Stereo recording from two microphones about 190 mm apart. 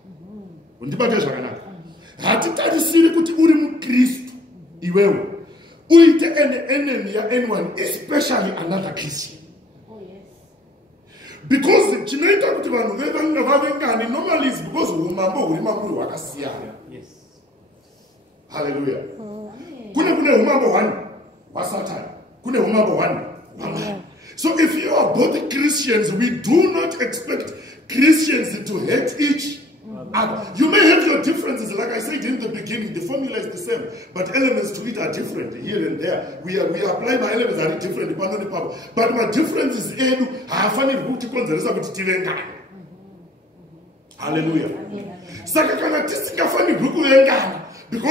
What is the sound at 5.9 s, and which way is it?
Speech, 25° right (ahead or behind).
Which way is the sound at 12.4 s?
25° right (ahead or behind).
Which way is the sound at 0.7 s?
20° right (ahead or behind).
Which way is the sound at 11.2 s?
25° right (ahead or behind).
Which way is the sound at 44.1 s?
15° right (ahead or behind).